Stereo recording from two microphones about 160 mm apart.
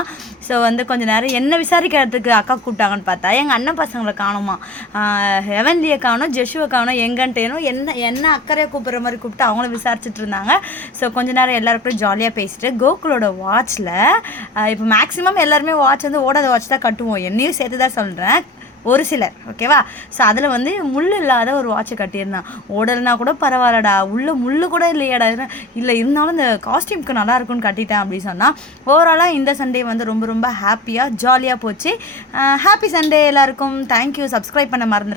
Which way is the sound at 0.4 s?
10° left (ahead or behind).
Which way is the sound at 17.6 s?
20° left (ahead or behind).